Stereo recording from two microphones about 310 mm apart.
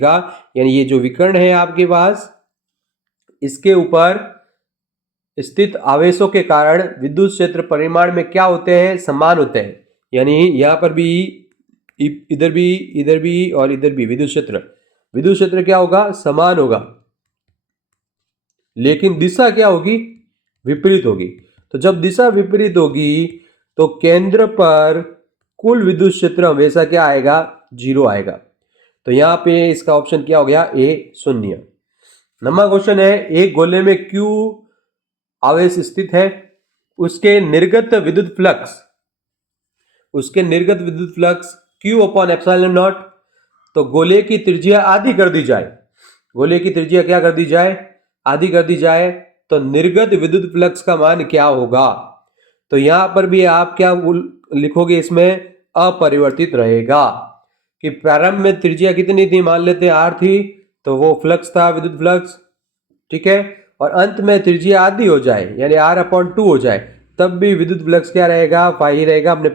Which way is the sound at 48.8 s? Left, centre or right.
Centre.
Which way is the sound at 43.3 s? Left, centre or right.
Centre.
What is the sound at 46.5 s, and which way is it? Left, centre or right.
Speech, centre.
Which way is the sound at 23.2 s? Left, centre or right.
Centre.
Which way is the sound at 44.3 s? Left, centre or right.
Centre.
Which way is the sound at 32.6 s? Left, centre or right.
Centre.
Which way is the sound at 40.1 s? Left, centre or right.
Right.